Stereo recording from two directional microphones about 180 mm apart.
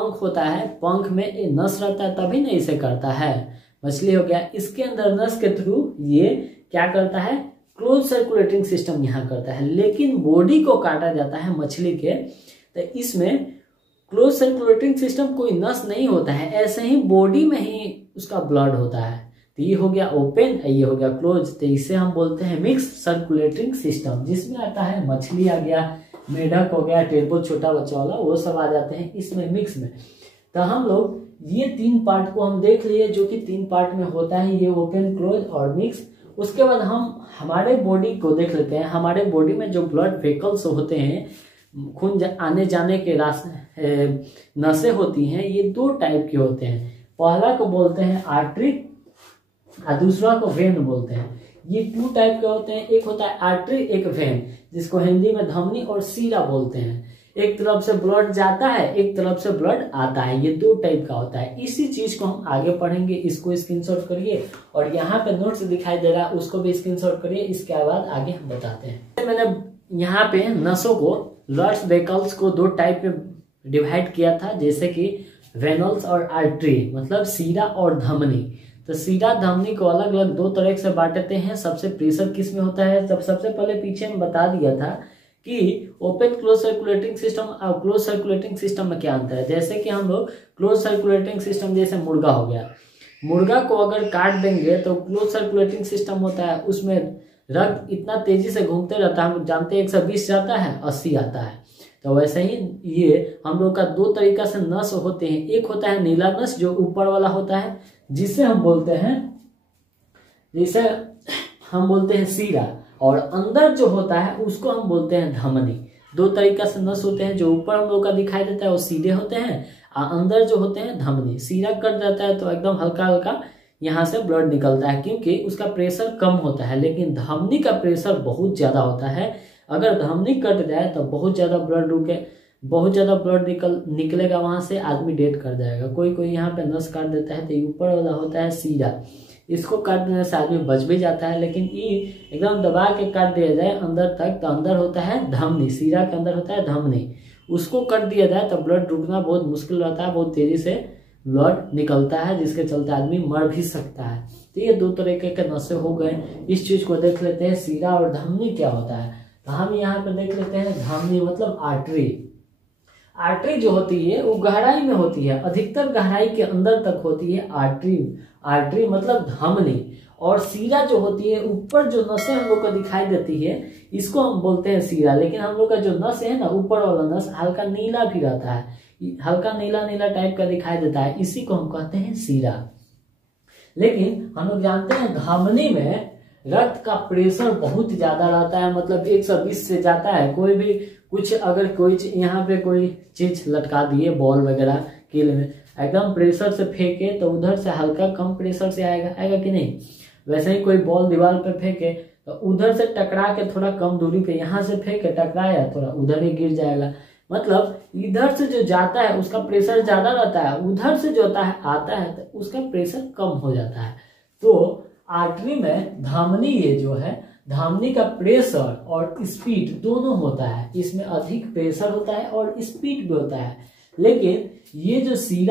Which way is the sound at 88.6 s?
Centre (ahead or behind).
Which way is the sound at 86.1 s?
5° left (ahead or behind).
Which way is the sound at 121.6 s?
Centre (ahead or behind).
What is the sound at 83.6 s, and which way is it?
A woman's voice, 5° right (ahead or behind).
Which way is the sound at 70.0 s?
10° right (ahead or behind).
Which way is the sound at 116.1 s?
Centre (ahead or behind).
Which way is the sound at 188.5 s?
25° right (ahead or behind).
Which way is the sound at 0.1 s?
Centre (ahead or behind).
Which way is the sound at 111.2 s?
20° right (ahead or behind).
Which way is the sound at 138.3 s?
Centre (ahead or behind).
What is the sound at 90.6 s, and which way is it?
Speech, 5° left (ahead or behind).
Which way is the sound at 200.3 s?
5° right (ahead or behind).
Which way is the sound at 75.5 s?
10° right (ahead or behind).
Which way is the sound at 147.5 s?
Centre (ahead or behind).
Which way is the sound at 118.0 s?
5° right (ahead or behind).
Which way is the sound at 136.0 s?
Centre (ahead or behind).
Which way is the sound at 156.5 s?
15° right (ahead or behind).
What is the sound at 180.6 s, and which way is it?
Speech, 5° right (ahead or behind).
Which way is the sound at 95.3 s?
Centre (ahead or behind).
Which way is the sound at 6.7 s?
10° right (ahead or behind).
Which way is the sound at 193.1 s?
Centre (ahead or behind).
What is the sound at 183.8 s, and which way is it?
Speech, 10° right (ahead or behind).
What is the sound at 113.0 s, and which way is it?
Speech, 15° right (ahead or behind).